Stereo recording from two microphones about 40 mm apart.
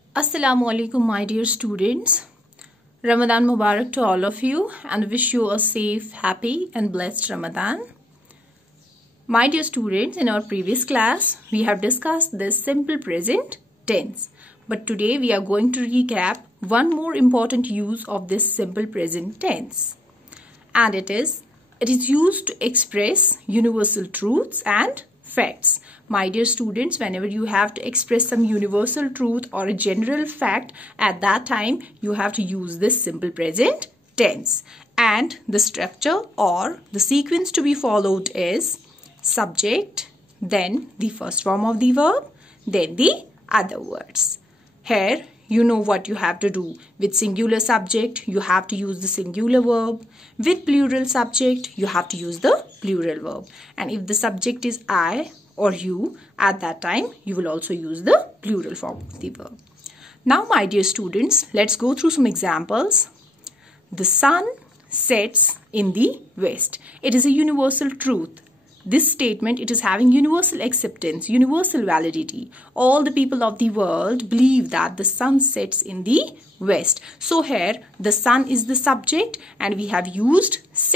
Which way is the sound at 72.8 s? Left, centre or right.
Right.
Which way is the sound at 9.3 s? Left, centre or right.
Right.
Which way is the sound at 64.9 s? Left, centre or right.
Right.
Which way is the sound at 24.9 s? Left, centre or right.
Right.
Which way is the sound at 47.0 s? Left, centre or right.
Centre.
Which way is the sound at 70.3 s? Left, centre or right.
Right.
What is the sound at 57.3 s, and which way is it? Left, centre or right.
Speech, right.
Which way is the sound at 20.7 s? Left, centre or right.
Right.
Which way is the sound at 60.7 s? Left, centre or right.
Centre.